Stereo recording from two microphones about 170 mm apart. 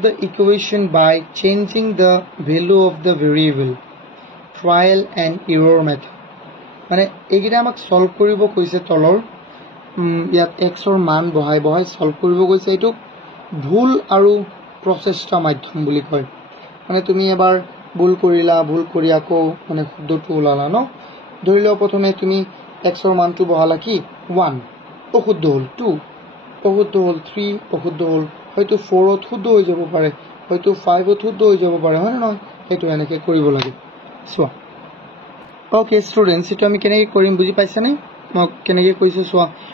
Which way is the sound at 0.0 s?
50° right (ahead or behind).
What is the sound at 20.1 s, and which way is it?
Speech, 35° right (ahead or behind).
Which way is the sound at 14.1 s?
30° right (ahead or behind).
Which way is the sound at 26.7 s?
35° right (ahead or behind).